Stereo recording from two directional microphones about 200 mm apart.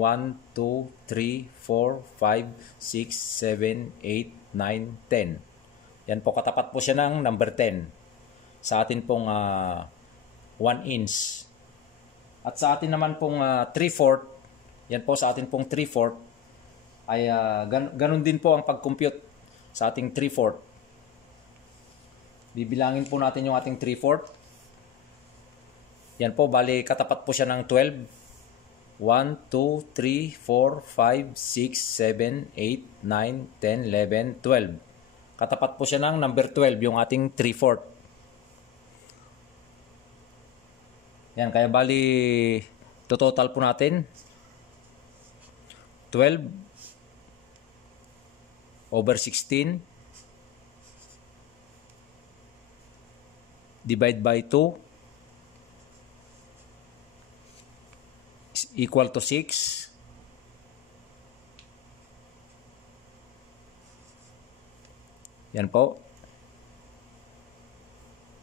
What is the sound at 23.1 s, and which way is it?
Speech, 50° left (ahead or behind).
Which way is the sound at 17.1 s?
50° left (ahead or behind).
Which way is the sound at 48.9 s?
50° left (ahead or behind).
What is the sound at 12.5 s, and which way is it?
Speech, 50° left (ahead or behind).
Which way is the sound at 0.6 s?
45° left (ahead or behind).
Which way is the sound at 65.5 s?
55° left (ahead or behind).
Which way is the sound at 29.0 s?
50° left (ahead or behind).